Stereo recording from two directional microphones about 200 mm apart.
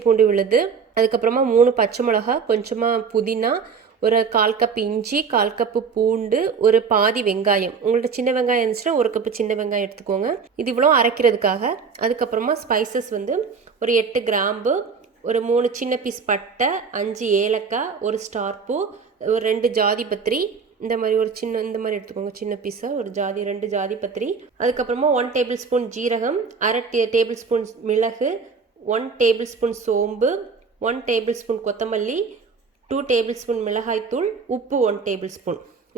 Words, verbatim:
பூண்டு விழுது, அதுக்கப்புறமா மூணு பச்சை மிளகா, கொஞ்சமாக புதினா, ஒரு கால் கப் இஞ்சி, கால் கப்பு பூண்டு, ஒரு பாதி வெங்காயம். உங்கள்ட்ட சின்ன வெங்காயம் இருந்துச்சுன்னா ஒரு கப்பு சின்ன வெங்காயம் எடுத்துக்கோங்க. இது இவ்வளோ அரைக்கிறதுக்காக. அதுக்கப்புறமா ஸ்பைசஸ் வந்து ஒரு எட்டு கிராம்பு, ஒரு மூணு சின்ன பீஸ் பட்டை, அஞ்சு ஏலக்காய், ஒரு ஸ்டார் பூ, ஒரு ரெண்டு ஜாதி பத்திரி, இந்த மாதிரி ஒரு சின்ன இந்த மாதிரி எடுத்துக்கோங்க சின்ன பீஸாக, ஒரு ஜாதி ரெண்டு ஜாதி பத்திரி. அதுக்கப்புறமா ஒன் டேபிள் ஸ்பூன் ஜீரகம், அரை டேபிள் ஸ்பூன் மிளகு, ஒன் டேபிள் ஸ்பூன் சோம்பு, ஒன் டேபிள் ஸ்பூன் கொத்தமல்லி, டூ டேபிள் ஸ்பூன் மிளகாய்த்தூள், உப்பு ஒன் டேபிள் ஸ்பூன்.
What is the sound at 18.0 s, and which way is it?
Speech, 35° right (ahead or behind).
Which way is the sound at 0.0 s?
40° right (ahead or behind).